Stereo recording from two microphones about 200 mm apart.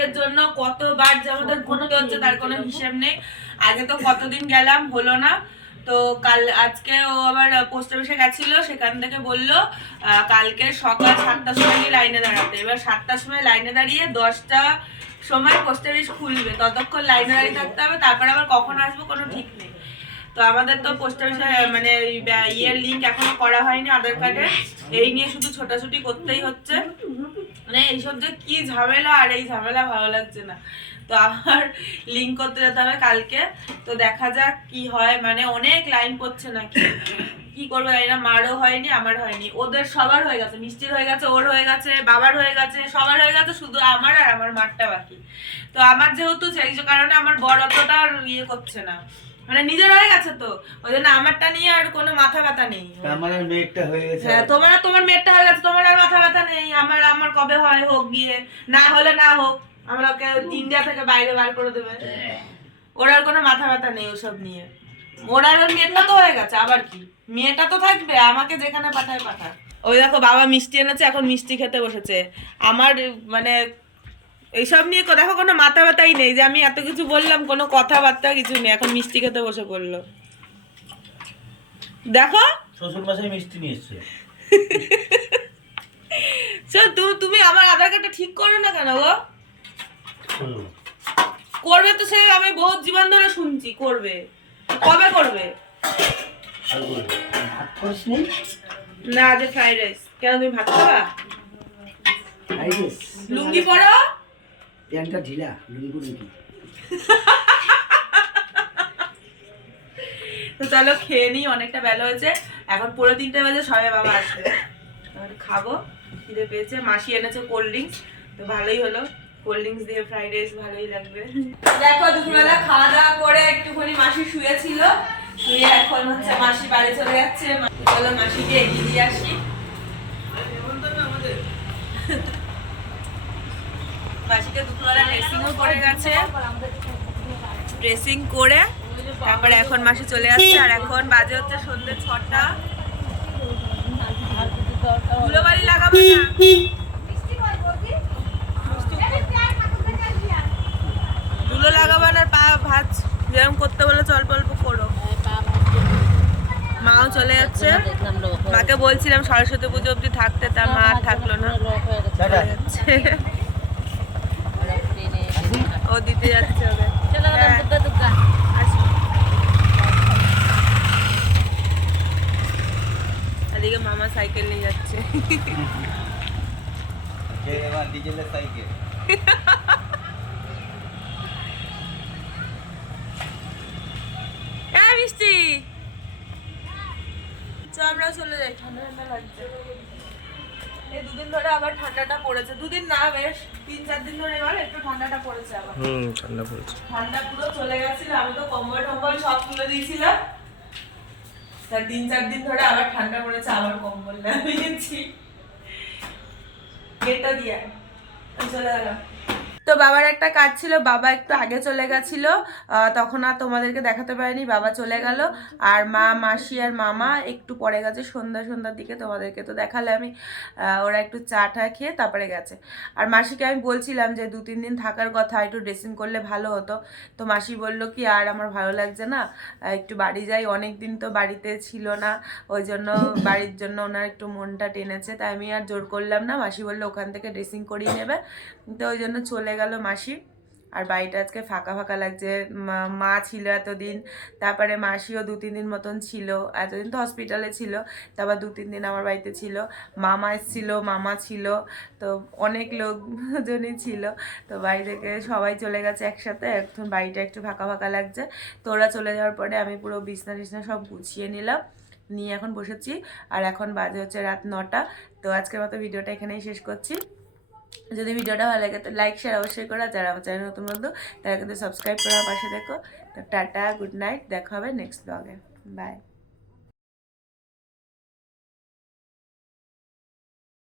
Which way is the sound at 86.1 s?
25° right (ahead or behind).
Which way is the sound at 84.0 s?
15° right (ahead or behind).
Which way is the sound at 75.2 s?
15° right (ahead or behind).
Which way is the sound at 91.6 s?
45° right (ahead or behind).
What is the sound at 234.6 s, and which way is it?
Speech, 15° right (ahead or behind).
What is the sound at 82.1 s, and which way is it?
Speech, 15° right (ahead or behind).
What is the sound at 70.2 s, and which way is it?
Speech, 45° right (ahead or behind).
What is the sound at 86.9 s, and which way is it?
Speech, 40° right (ahead or behind).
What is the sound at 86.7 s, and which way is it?
Speech, 15° right (ahead or behind).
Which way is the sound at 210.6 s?
10° right (ahead or behind).